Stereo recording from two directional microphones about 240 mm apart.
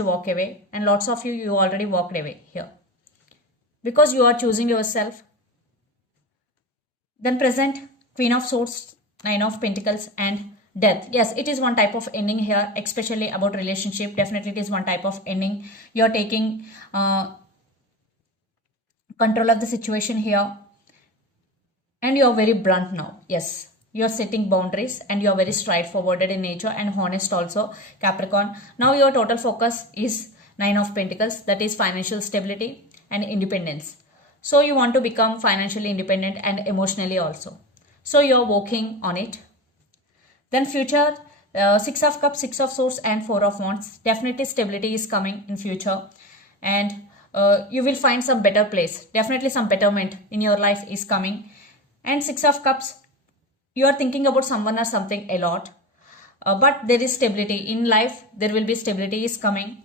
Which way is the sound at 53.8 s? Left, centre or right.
Left.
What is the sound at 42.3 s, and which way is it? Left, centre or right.
A woman's voice, left.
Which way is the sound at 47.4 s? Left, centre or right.
Left.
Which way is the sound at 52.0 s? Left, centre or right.
Left.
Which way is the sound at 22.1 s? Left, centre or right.
Left.